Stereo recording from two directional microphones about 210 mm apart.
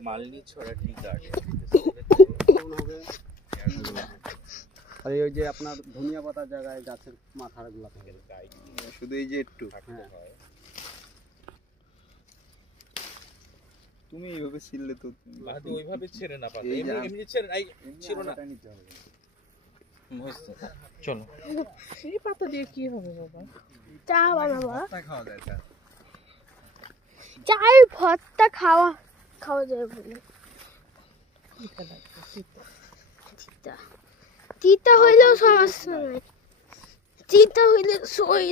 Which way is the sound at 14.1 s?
25° left (ahead or behind).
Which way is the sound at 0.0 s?
30° right (ahead or behind).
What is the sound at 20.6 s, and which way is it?
Speech, 35° left (ahead or behind).